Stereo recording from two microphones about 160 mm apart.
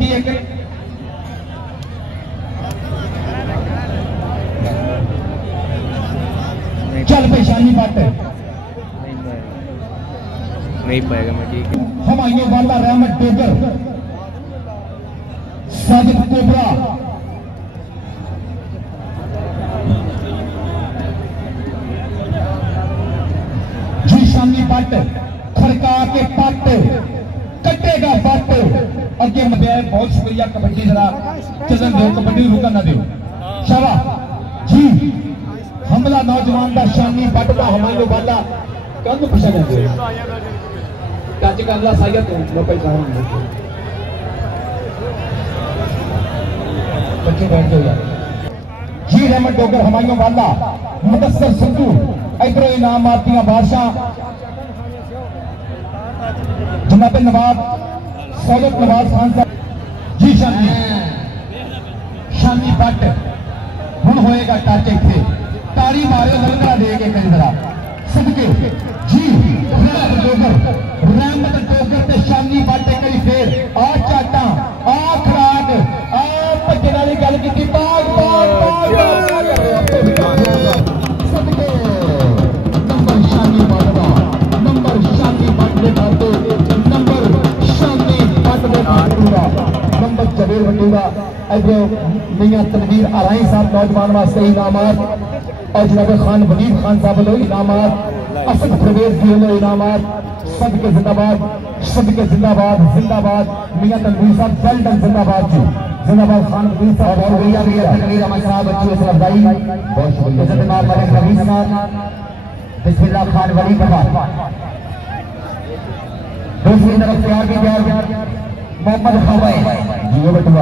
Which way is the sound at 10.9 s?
70° left (ahead or behind).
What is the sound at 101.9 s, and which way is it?
A man's voice, 10° left (ahead or behind).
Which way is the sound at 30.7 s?
30° right (ahead or behind).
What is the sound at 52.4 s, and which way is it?
A man's voice, 55° right (ahead or behind).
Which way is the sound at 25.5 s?
60° right (ahead or behind).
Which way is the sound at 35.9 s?
55° right (ahead or behind).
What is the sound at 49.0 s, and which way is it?
A man's voice, 55° right (ahead or behind).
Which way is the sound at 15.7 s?
55° right (ahead or behind).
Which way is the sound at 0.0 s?
50° right (ahead or behind).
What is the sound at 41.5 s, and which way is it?
A man's voice, 65° right (ahead or behind).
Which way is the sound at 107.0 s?
15° left (ahead or behind).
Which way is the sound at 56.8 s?
55° right (ahead or behind).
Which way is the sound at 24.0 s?
55° right (ahead or behind).